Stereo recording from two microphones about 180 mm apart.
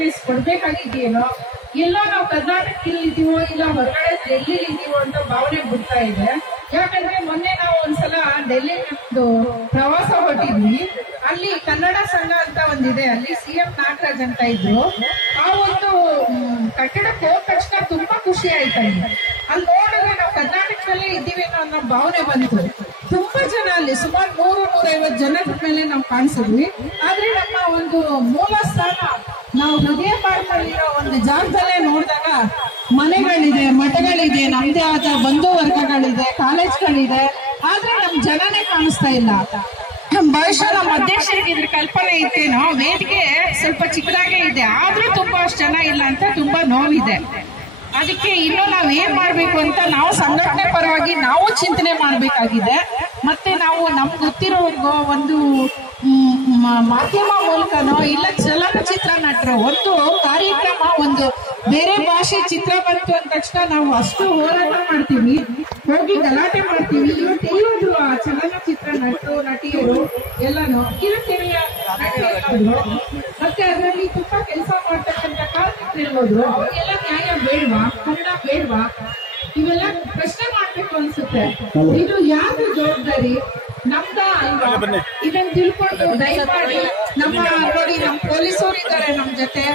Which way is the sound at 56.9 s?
25° left (ahead or behind).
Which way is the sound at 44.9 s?
50° right (ahead or behind).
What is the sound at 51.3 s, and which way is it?
A woman's voice, centre (ahead or behind).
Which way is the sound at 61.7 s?
40° left (ahead or behind).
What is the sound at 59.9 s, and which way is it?
Speech, 40° left (ahead or behind).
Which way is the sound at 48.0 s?
50° right (ahead or behind).